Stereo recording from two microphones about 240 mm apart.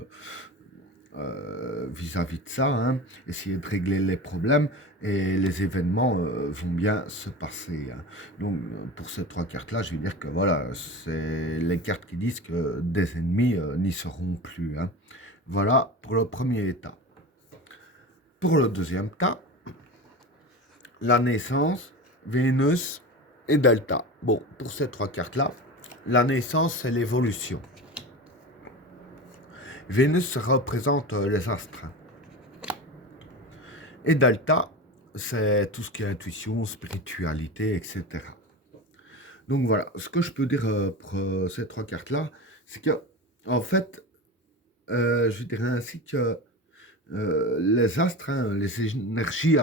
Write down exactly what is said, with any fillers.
euh, vis-à-vis de ça, hein, essayer de régler les problèmes et les événements euh, vont bien se passer. Hein. Donc pour ces trois cartes-là, je vais dire que voilà, c'est les cartes qui disent que des ennemis euh, n'y seront plus. Hein. Voilà pour le premier état. Pour le deuxième cas, la naissance, Vénus et Delta. Bon, pour ces trois cartes-là, la naissance, c'est l'évolution. Vénus représente les astres. Et Delta, c'est tout ce qui est intuition, spiritualité, et cetera. Donc voilà, ce que je peux dire pour ces trois cartes-là, c'est que, en fait, euh, je dirais ainsi que euh, les astres, hein, les énergies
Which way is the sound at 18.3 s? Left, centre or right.
Left.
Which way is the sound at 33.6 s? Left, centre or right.
Left.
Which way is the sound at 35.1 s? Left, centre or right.
Left.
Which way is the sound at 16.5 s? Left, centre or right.
Left.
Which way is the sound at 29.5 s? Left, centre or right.
Left.